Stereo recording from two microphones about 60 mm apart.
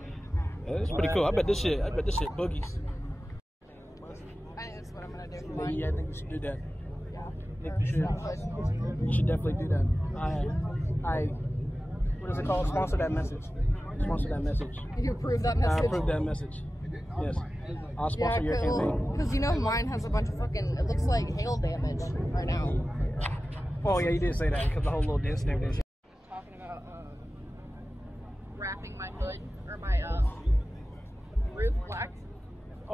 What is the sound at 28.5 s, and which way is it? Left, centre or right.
Vehicle, right.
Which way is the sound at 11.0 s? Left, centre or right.
Left.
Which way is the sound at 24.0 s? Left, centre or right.
Left.